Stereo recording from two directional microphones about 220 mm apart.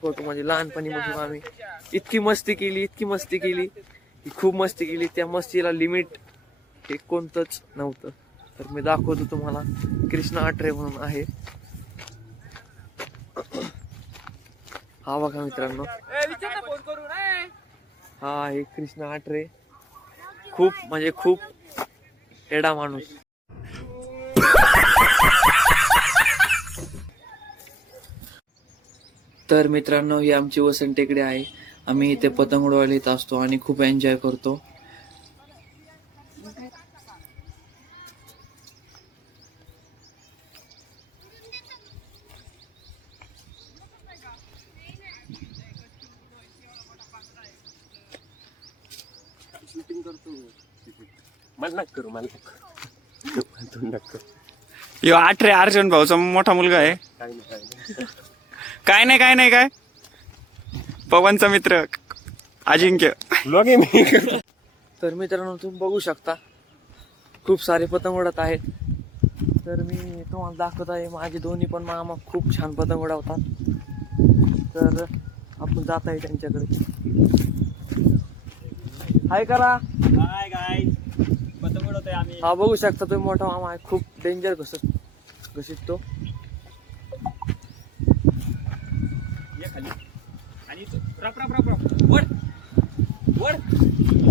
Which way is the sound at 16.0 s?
Centre (ahead or behind).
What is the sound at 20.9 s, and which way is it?
Speech, 5° left (ahead or behind).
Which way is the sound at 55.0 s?
Centre (ahead or behind).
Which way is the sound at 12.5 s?
5° left (ahead or behind).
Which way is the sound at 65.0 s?
5° right (ahead or behind).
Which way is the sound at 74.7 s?
10° right (ahead or behind).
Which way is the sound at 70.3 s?
5° right (ahead or behind).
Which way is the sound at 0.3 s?
10° left (ahead or behind).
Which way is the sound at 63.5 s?
35° left (ahead or behind).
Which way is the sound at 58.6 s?
5° right (ahead or behind).